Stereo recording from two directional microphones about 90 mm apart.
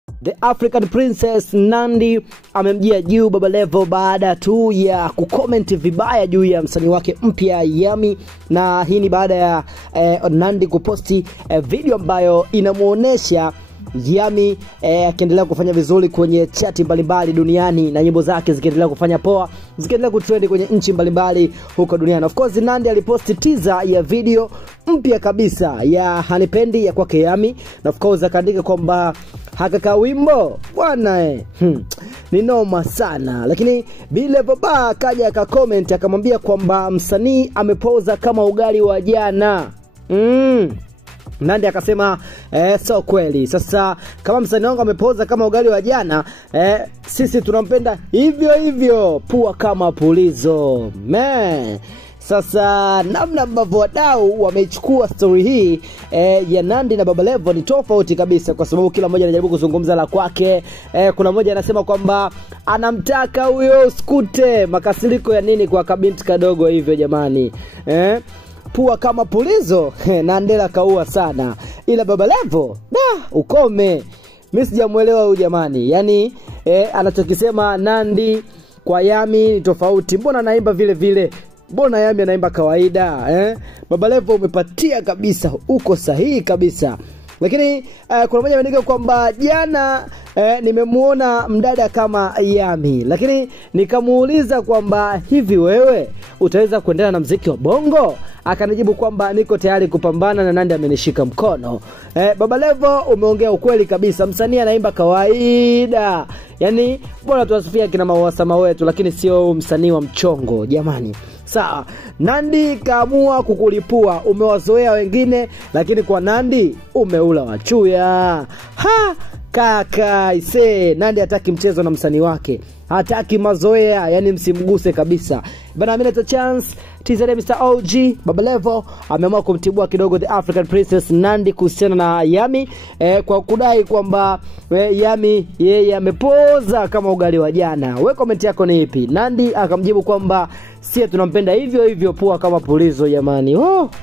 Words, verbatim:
The African Princess Nandy amemjia juu Baba Levo baada tu ya kucomment vibaya juu ya msanii wake mpya Yami, na hii ni baada ya eh, Nandy kuposti eh, video ambayo inamuonesha Yami akiendelea eh, kufanya vizuri kwenye chati mbalimbali duniani na nyimbo zake zikiendelea kufanya poa, zikiendelea kutrend kwenye nchi mbalimbali huko duniani. Of course Nandy aliposti teaser ya video mpya kabisa ya Hanipendi ya kwake Yami, na of course akaandika kwamba hakaka wimbo bwana eh hmm. ni noma sana. Lakini Bile Baba akaja akacomment akamwambia kwamba msanii amepoza kama ugali wa jana. Mm. Nandy akasema eh, so kweli. Sasa kama msanii wangu amepoza kama ugali wa jana, eh, sisi tunampenda hivyo hivyo, pua kama pulizo. Man. Sasa namna ambavyo wadau wamechukua story hii eh, ya Nandy na Baba Levo ni tofauti kabisa, kwa sababu kila mmoja anajaribu kuzungumza la kwake. Eh, kuna mmoja anasema kwamba anamtaka huyo Skute, makasiriko ya nini kwa kabinti kadogo hivyo jamani. Eh? Pua kama pulizo, Nandela kaua sana. Ila Baba Levo, da, ukome. Mimi sijamuelewa huyu jamani. Yaani eh, anachokisema Nandy kwa Yami ni tofauti. Mbona anaimba vile vile? Mbona Yami anaimba kawaida, eh? Baba Levo umepatia kabisa, uko sahihi kabisa. Lakini uh, kuna mmoja ameandika kwamba jana eh, nimemuona mdada kama Yami, lakini nikamuuliza kwamba hivi wewe utaweza kuendelea na muziki wa bongo? Akanijibu kwamba niko tayari kupambana na Nandy amenishika mkono. Eh, Baba Levo umeongea ukweli kabisa, msanii anaimba kawaida. Yaani bora tuwasifia kina mawasama wetu, lakini sio msanii wa mchongo jamani. Sawa, Nandy kaamua kukulipua, umewazoea wengine, lakini kwa Nandy umeula wachuya. Ha, kaka ise, Nandy hataki mchezo na msanii wake, hataki mazoea, yani msimguse kabisa. Bana, mimi naitwa Chance T Z Mister O G. Baba Levo ameamua kumtibua kidogo The African Princess Nandy kuhusiana na Yami, eh, kwa kudai kwamba eh, Yami yeye amepoza kama ugali wa jana. Wewe comment yako ni ipi? Nandy akamjibu kwamba sie tunampenda hivyo hivyo, pua kama pulizo jamani. Oh.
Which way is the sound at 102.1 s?
35° right (ahead or behind).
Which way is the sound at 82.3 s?
35° right (ahead or behind).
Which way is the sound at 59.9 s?
30° right (ahead or behind).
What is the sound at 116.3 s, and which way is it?
Speech, 40° right (ahead or behind).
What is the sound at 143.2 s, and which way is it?
Speech, 55° right (ahead or behind).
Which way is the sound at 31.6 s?
25° right (ahead or behind).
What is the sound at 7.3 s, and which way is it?
Speech, 70° right (ahead or behind).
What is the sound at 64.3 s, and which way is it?
Speech, 25° right (ahead or behind).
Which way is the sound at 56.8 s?
50° right (ahead or behind).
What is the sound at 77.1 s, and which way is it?
Speech, 25° right (ahead or behind).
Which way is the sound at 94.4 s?
30° right (ahead or behind).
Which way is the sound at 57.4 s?
25° right (ahead or behind).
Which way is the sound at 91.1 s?
40° right (ahead or behind).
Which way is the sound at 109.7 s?
20° right (ahead or behind).